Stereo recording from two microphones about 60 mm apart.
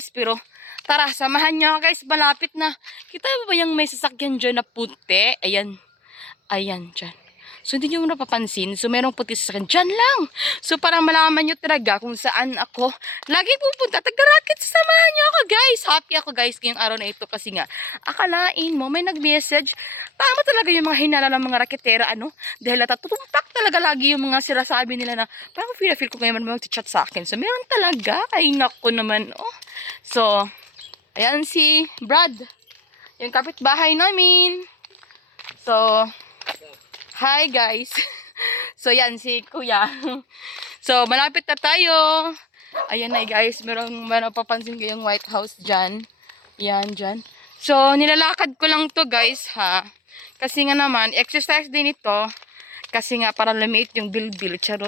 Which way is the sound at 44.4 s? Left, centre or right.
Left.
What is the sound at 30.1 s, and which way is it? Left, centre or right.
A woman's voice, right.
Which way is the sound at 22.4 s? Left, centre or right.
Right.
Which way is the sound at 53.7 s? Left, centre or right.
Right.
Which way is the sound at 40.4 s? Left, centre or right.
Centre.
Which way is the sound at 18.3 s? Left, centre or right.
Right.